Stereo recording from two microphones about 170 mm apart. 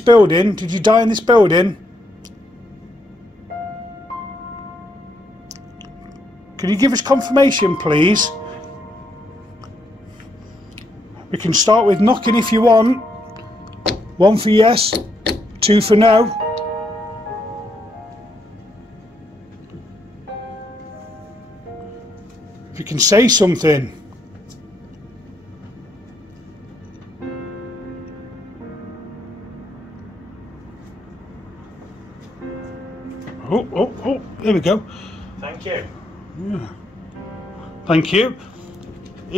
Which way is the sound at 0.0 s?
25° right (ahead or behind).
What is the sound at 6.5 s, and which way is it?
Speech, 20° right (ahead or behind).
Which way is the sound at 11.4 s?
25° right (ahead or behind).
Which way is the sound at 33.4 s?
Centre (ahead or behind).